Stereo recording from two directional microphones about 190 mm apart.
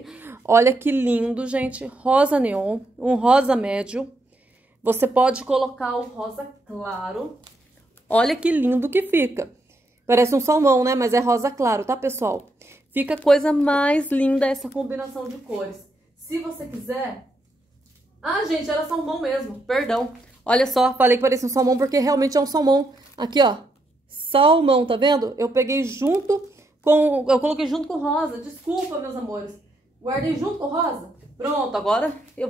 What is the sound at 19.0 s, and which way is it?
Speech, centre (ahead or behind).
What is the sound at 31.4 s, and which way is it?
Speech, centre (ahead or behind).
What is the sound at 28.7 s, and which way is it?
Speech, 5° right (ahead or behind).